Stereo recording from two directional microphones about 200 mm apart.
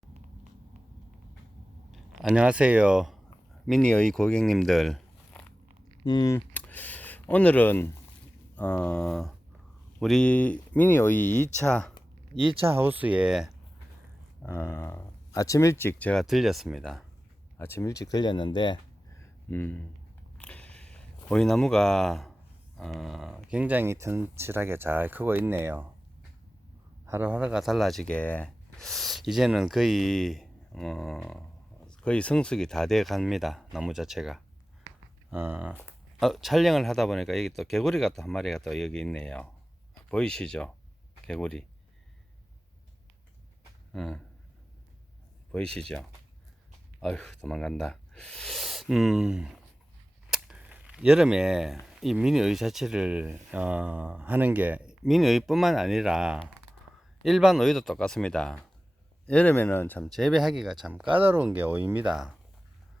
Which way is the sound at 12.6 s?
10° right (ahead or behind).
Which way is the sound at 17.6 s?
15° left (ahead or behind).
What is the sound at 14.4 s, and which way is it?
Speech, 10° left (ahead or behind).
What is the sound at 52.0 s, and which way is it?
Speech, centre (ahead or behind).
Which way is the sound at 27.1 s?
10° right (ahead or behind).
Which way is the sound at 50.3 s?
5° right (ahead or behind).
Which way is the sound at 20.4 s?
5° left (ahead or behind).